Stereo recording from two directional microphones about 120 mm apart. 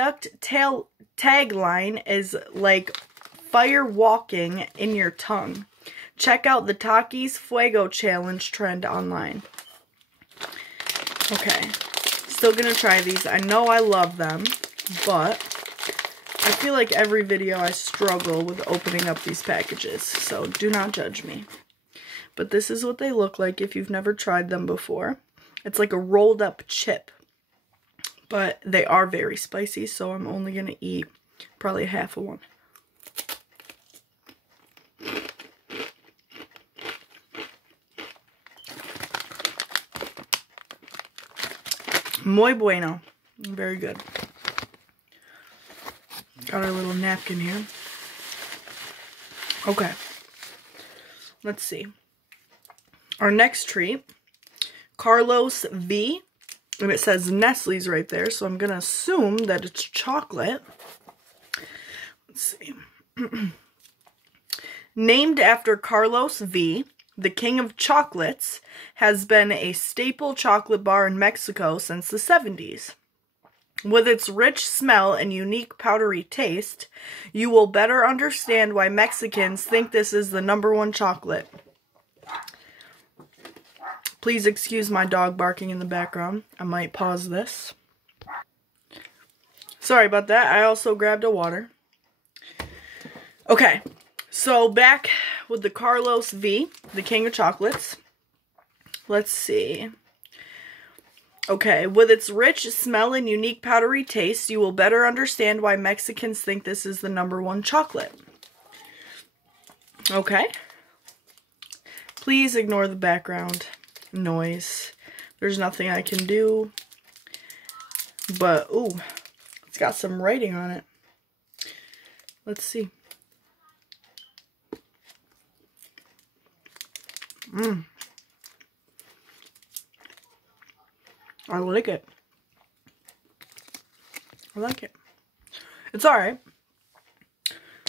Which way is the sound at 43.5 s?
5° left (ahead or behind).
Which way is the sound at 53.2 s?
45° right (ahead or behind).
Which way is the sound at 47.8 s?
10° right (ahead or behind).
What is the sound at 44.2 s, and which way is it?
Crumpling, 25° left (ahead or behind).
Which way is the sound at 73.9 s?
55° right (ahead or behind).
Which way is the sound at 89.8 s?
45° right (ahead or behind).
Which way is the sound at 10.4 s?
5° right (ahead or behind).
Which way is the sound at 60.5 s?
5° left (ahead or behind).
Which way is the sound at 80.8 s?
45° right (ahead or behind).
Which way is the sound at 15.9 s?
15° right (ahead or behind).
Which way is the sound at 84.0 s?
45° right (ahead or behind).